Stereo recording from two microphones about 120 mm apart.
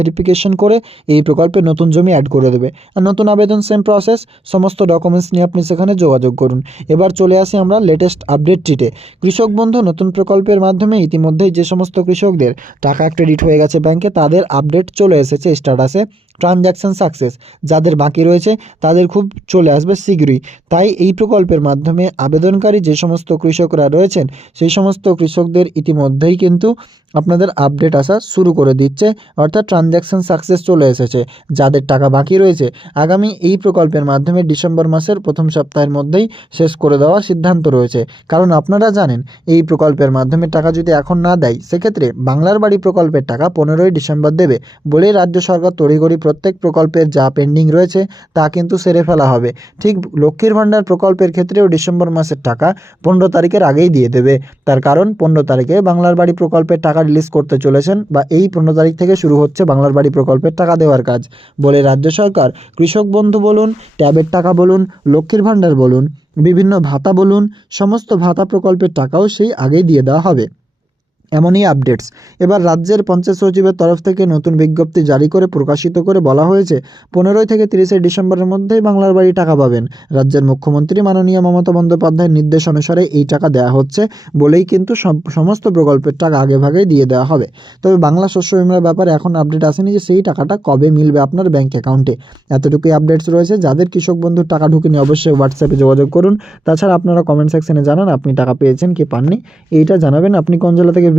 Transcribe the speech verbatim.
Verification করে এই প্রকল্পে নতুন জমি অ্যাড করে দেবে। আর নতুন আবেদন সেম প্রসেস, সমস্ত ডকুমেন্টস নিয়ে আপনি সেখানে যোগাযোগ করুন। এবার চলে আসি আমরা লেটেস্ট আপডেট চিটে। কৃষক বন্ধু নতুন প্রকল্পের মাধ্যমে ইতিমধ্যেই যে সমস্ত কৃষকদের টাকা ক্রেডিট হয়ে গেছে ব্যাংকে তাদের আপডেট চলে এসেছে স্ট্যাটাসে, ট্রানজ্যাকশন সাকসেস। যাদের বাকি রয়েছে তাদের খুব চলে আসবে শীঘ্রই। তাই এই প্রকল্পের মাধ্যমে আবেদনকারী যে সমস্ত কৃষকরা রয়েছেন সেই সমস্ত কৃষকদের ইতিমধ্যেই কিন্তু আপনাদের আপডেট আসা শুরু করে দিচ্ছে, অর্থাৎ ট্রানজ্যাকশন সাকসেস চলে এসেছে। যাদের টাকা বাকি রয়েছে আগামী এই প্রকল্পের মাধ্যমে ডিসেম্বর মাসের প্রথম সপ্তাহের মধ্যেই শেষ করে দেওয়ার সিদ্ধান্ত রয়েছে। কারণ আপনারা জানেন এই প্রকল্পের মাধ্যমে টাকা যদি এখন না দেয় সেক্ষেত্রে বাংলার বাড়ি প্রকল্পের টাকা পনেরোই ডিসেম্বর দেবে বলে রাজ্য সরকার তড়িঘড়ি প্রত্যেক প্রকল্পের যা পেন্ডিং রয়েছে তা কিন্তু সেরে ফেলা হবে। ঠিক লক্ষ্মীর ভাণ্ডার প্রকল্পের ক্ষেত্রেও ডিসেম্বর মাসের টাকা পনেরো তারিখের আগেই দিয়ে দেবে। তার কারণ পনেরো তারিখে বাংলার বাড়ি প্রকল্পের টাকা রিলিজ করতে চলেছেন, বা এই পনেরো তারিখ থেকে শুরু হচ্ছে বাংলার বাড়ি প্রকল্পের টাকা দেওয়ার কাজ বলে রাজ্য সরকার কৃষক বন্ধু বলুন, ট্যাবের টাকা বলুন, লক্ষ্মীর ভাণ্ডার বলুন, বিভিন্ন ভাতা বলুন, সমস্ত ভাতা প্রকল্পের টাকাও সেই আগেই দিয়ে দেওয়া হবে। এমনই আপডেটস। এবার রাজ্যের পঞ্চায়েত সচিবের তরফ থেকে নতুন বিজ্ঞপ্তি জারি করে প্রকাশিত করে বলা হয়েছে পনেরোই থেকে তিরিশে ডিসেম্বরের মধ্যেই বাংলার বাড়ি টাকা পাবেন। রাজ্যের মুখ্যমন্ত্রী মাননীয় মমতা বন্দ্যোপাধ্যায়ের নির্দেশ অনুসারে এই টাকা দেওয়া হচ্ছে বলেই কিন্তু সমস্ত প্রকল্পের টাকা আগে ভাগেই দিয়ে দেওয়া হবে। তবে বাংলা শস্য বিমার ব্যাপারে এখন আপডেট আসেনি যে সেই টাকাটা কবে মিলবে আপনার ব্যাঙ্ক অ্যাকাউন্টে। এতটুকুই আপডেটস রয়েছে। যাদের কৃষক বন্ধুর টাকা ঢুকেনি অবশ্যই হোয়াটসঅ্যাপে যোগাযোগ করুন। তাছাড়া আপনারা কমেন্ট সেকশনে জানান আপনি টাকা পেয়েছেন কি পাননি, এইটা জানাবেন আপনি কোন জেলা থেকে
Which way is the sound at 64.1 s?
35° right (ahead or behind).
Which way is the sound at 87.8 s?
30° right (ahead or behind).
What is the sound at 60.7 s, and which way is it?
Speech, 30° right (ahead or behind).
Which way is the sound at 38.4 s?
30° right (ahead or behind).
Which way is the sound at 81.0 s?
35° right (ahead or behind).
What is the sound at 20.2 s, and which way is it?
Speech, 70° right (ahead or behind).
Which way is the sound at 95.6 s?
5° right (ahead or behind).